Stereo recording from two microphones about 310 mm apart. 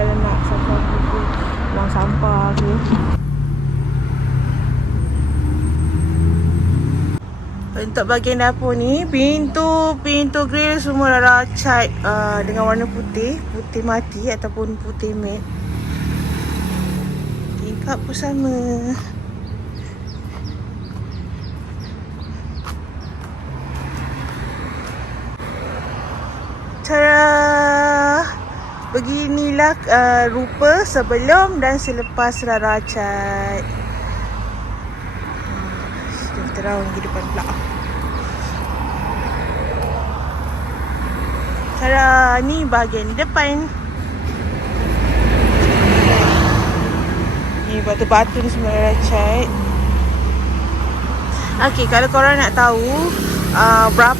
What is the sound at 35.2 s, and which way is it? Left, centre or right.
Vehicle, right.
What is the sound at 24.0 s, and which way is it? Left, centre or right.
Vehicle, right.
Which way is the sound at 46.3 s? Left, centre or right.
Centre.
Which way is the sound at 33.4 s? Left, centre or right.
Right.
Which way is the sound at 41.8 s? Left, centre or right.
Centre.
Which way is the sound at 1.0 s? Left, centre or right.
Centre.